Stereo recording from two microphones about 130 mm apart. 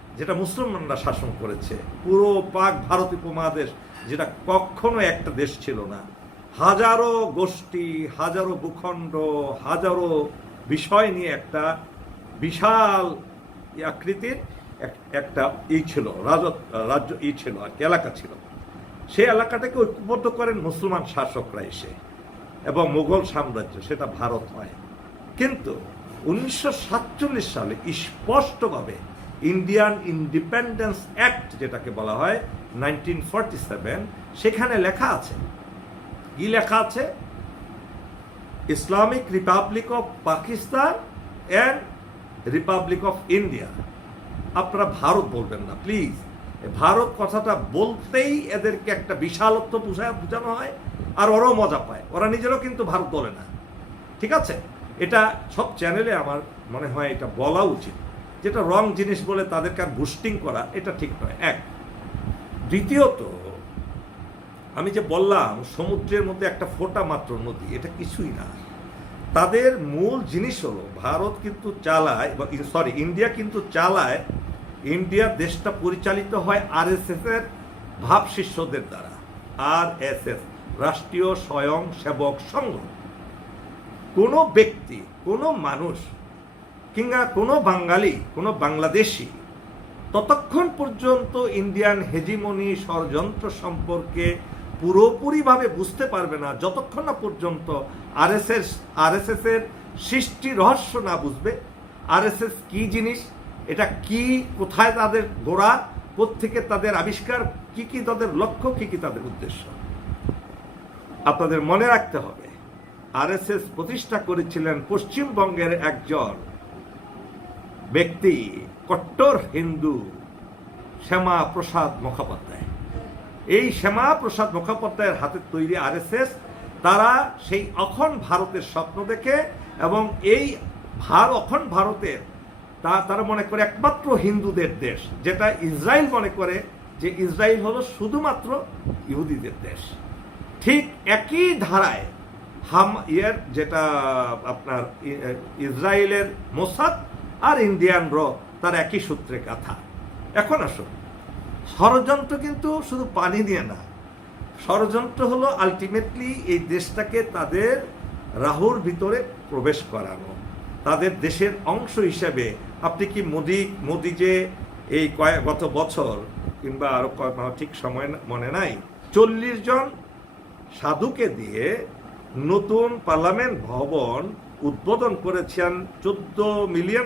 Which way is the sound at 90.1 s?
10° right (ahead or behind).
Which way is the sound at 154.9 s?
5° right (ahead or behind).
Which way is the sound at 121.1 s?
10° right (ahead or behind).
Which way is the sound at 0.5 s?
5° right (ahead or behind).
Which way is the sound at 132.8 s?
5° right (ahead or behind).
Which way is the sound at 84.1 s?
5° right (ahead or behind).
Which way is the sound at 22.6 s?
5° right (ahead or behind).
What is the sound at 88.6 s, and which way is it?
A man's voice, 5° right (ahead or behind).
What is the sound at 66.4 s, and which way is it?
A man's voice, centre (ahead or behind).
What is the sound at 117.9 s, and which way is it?
A man's voice, 10° right (ahead or behind).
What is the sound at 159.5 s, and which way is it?
A man's voice, 10° left (ahead or behind).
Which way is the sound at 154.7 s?
5° right (ahead or behind).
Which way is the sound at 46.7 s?
5° right (ahead or behind).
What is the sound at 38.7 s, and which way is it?
A man's voice, centre (ahead or behind).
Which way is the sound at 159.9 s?
5° right (ahead or behind).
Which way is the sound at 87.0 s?
5° right (ahead or behind).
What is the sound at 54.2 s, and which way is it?
Speech, 5° right (ahead or behind).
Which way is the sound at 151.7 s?
5° right (ahead or behind).